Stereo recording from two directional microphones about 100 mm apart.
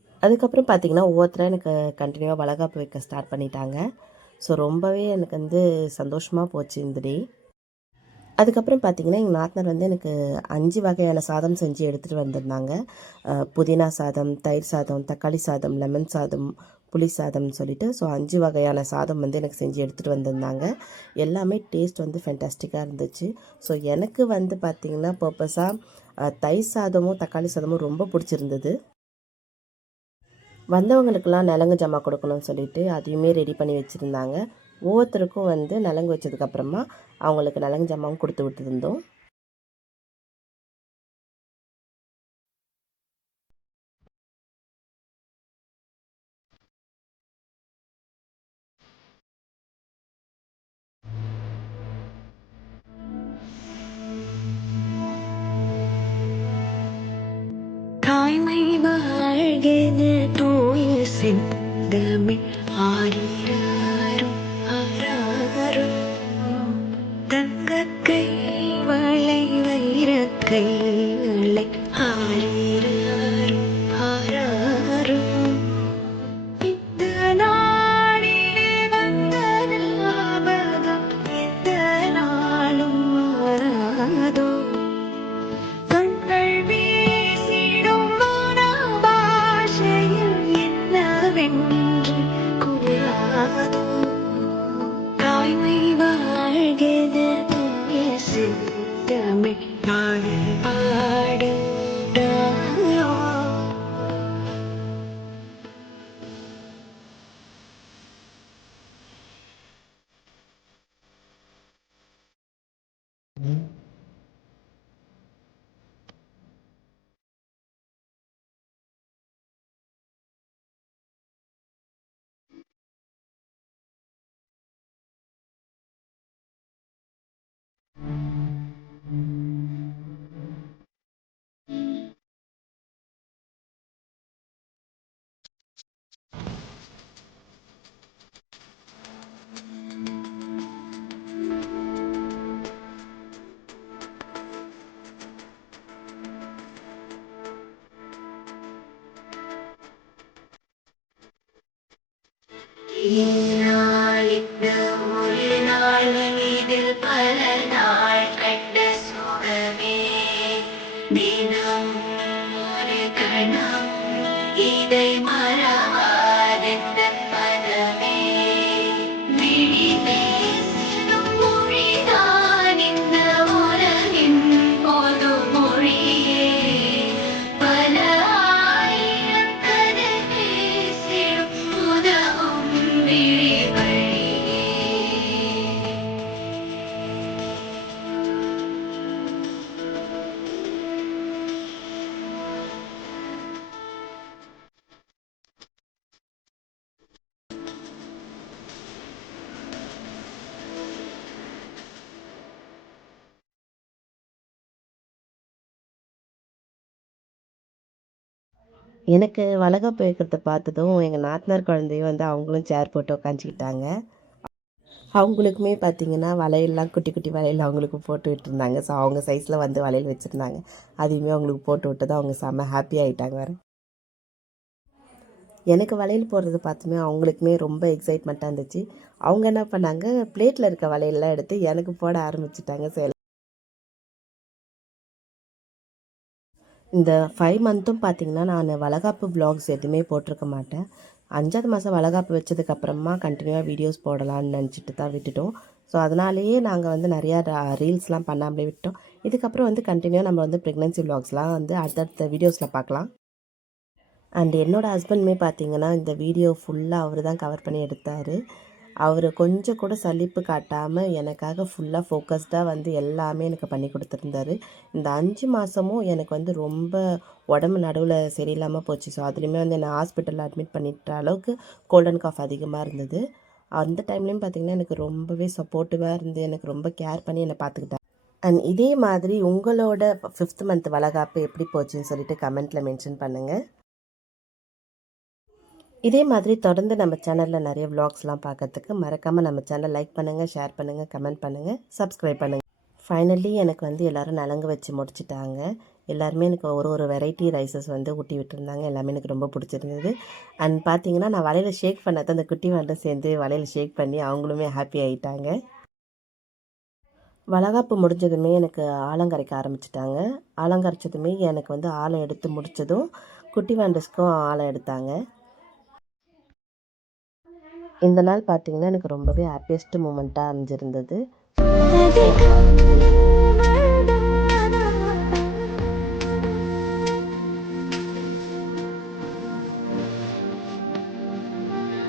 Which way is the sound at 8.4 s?
40° right (ahead or behind).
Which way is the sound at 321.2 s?
Centre (ahead or behind).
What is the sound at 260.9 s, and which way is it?
Speech, 30° right (ahead or behind).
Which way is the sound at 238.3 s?
30° right (ahead or behind).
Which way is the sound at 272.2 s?
35° right (ahead or behind).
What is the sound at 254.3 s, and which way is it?
Speech, 35° right (ahead or behind).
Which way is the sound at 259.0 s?
25° right (ahead or behind).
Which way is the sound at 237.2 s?
45° right (ahead or behind).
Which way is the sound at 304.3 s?
15° right (ahead or behind).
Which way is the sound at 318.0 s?
5° right (ahead or behind).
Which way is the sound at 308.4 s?
20° right (ahead or behind).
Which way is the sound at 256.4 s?
35° right (ahead or behind).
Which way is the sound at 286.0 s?
40° right (ahead or behind).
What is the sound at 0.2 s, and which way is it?
Speech, 35° right (ahead or behind).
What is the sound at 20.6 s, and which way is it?
Speech, 40° right (ahead or behind).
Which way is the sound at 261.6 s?
20° right (ahead or behind).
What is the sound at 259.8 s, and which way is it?
Speech, 35° right (ahead or behind).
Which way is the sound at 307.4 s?
30° right (ahead or behind).